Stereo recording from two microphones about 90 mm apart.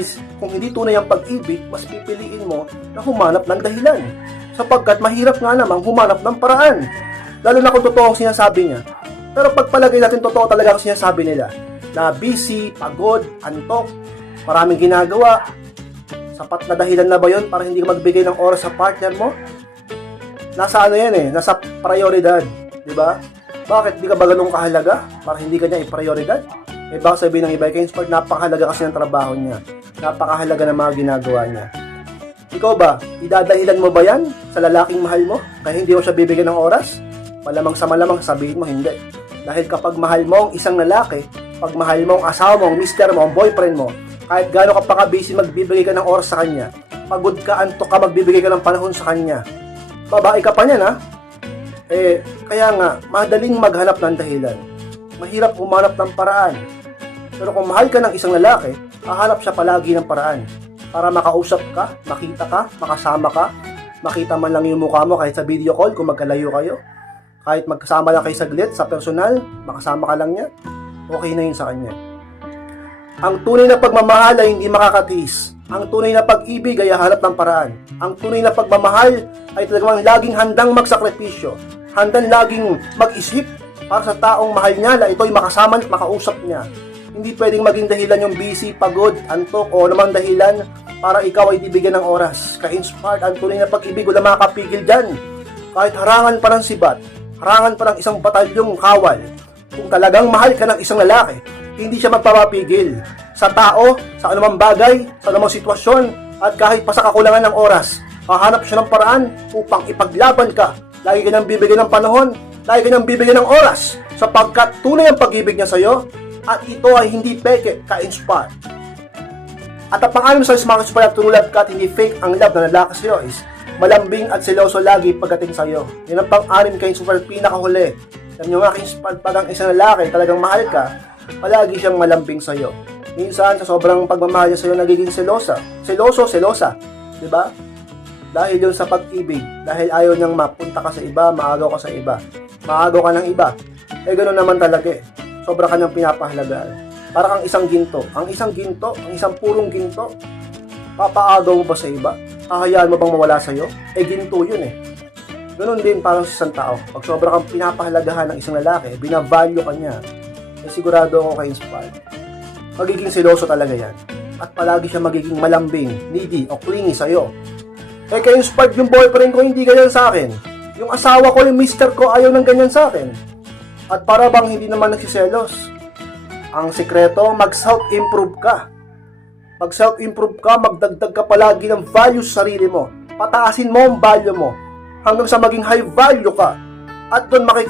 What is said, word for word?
Kung hindi tunay ang pag-ibig, mas pipiliin mo na humanap ng dahilan. Sapagkat mahirap nga namang humanap ng paraan. Lalo na kung totoo ang sinasabi niya. Pero pagpalagay natin totoo talaga ang sinasabi nila. Na busy, pagod, antok, maraming ginagawa. Sapat na dahilan na ba yun para hindi ka magbigay ng oras sa partner mo? Nasa ano yan eh, nasa prioridad. Diba? Bakit di ka ba ganun kahalaga? Para hindi ka niya i-prioridad? Eh baka sabihin ng iba, kay Sport, napakahalaga kasi ng trabaho niya. Napakahalaga ng mga ginagawa niya. Ikaw ba, idadahilan mo ba yan sa lalaking mahal mo? Kaya hindi mo siya bibigyan ng oras? Malamang sa malamang sabihin mo hindi. Dahil kapag mahal mo ang isang lalaki, pag mahal mo ang asawa mo, ang mister mo, ang boyfriend mo, kahit gaano ka pa ka-busy magbibigay ka ng oras sa kanya, pagod ka, antok ka, magbibigay ka ng panahon sa kanya, babae ka pa niyan ha? Eh, kaya nga, madaling maghanap ng dahilan. Mahirap humanap ng paraan. Pero kung mahal ka ng isang lalaki, hahanap siya palagi ng paraan. Para makausap ka, makita ka, makasama ka, makita man lang yung mukha mo kahit sa video call kung magkalayo kayo. Kahit magkasama lang kayo saglit sa personal, makasama ka lang niya, okay na yun sa kanya. Ang tunay na pagmamahal ay hindi makakatiis. Ang tunay na pag-ibig ay hahanap ng paraan. Ang tunay na pagmamahal ay talagang laging handang magsakripisyo. Handang laging mag-isip para sa taong mahal niya na ito'y makasama at makausap niya. Hindi pwedeng maging dahilan yung busy, pagod, antok o namang dahilan para ikaw ay bibigyan ng oras. Ka-inspired, ang tunay na pag-ibig, wala makakapigil dyan. Kahit harangan pa ng sibat, harangan pa ng isang batalyong kawal. Kung talagang mahal ka ng isang lalaki, hindi siya magpapapigil sa tao, sa anumang bagay, sa anumang sitwasyon, at kahit pa sa kakulangan ng oras. Hahanap siya ng paraan upang ipaglaban ka. Lagi ka nang bibigyan ng panahon, lagi ka nang bibigyan ng oras, sapagkat tunay ang pag-ibig niya sa'yo, at ito ay hindi peke, ka-inspire. At ang pang-anim sa mga inspire true love ka at hindi fake ang love na lalaki sa'yo is malambing at seloso lagi pagdating sa'yo. Yan ang pang-anim ka-inspire, pinakahuli. Alam nyo nga, ka-inspire, pag ang isang lalaki talagang mahal ka, palagi siyang malambing sa'yo. Minsan, sa sobrang pagmamahal niya sa'yo, nagiging selosa. Seloso, selosa. Diba? Dahil yun sa pag-ibig. Dahil ayaw niyang mapunta ka sa iba, maagaw ka sa iba. Maagaw ka ng iba. Eh, ganoon naman talaga eh. Sobra kanyang pinapahalagaan. Para kang isang ginto. Ang isang ginto, ang isang purong ginto, papaagaw mo ba sa iba? Hahayaan mo bang mawala sa'yo? Eh, ginto yun eh. Ganoon din parang sa isang tao. Pag sobra kang pinapahalagahan ng isang lalaki, binavalue ka niya, eh sigurado ako ka-inspire. Magiging seloso talaga yan. At palagi siya magiging malambing, needy, o clingy sa'yo. Eh, ka-inspired yung boyfriend ko, hindi ganyan sa akin. Yung asawa ko, yung mister ko, ayaw ng ganyan sa akin. At para bang hindi naman nagsiselos. Ang sekreto, mag-self-improve ka. Mag-self-improve ka, magdagdag ka palagi ng value sa sarili mo. Pataasin mo ang value mo hanggang sa maging high value ka. At doon makikita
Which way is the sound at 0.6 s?
25° left (ahead or behind).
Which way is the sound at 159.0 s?
5° left (ahead or behind).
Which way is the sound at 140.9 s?
25° left (ahead or behind).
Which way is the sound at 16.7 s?
25° left (ahead or behind).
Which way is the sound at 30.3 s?
25° left (ahead or behind).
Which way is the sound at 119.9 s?
15° left (ahead or behind).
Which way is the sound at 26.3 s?
20° left (ahead or behind).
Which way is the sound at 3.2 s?
25° left (ahead or behind).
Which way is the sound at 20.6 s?
20° left (ahead or behind).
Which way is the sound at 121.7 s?
20° left (ahead or behind).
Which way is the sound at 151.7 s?
25° left (ahead or behind).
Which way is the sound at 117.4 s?
25° left (ahead or behind).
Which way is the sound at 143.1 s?
25° left (ahead or behind).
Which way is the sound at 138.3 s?
25° left (ahead or behind).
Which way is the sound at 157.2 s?
20° left (ahead or behind).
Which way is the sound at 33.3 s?
25° left (ahead or behind).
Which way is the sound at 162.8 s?
25° left (ahead or behind).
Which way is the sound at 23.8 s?
25° left (ahead or behind).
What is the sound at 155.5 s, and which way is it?
Speech, 20° left (ahead or behind).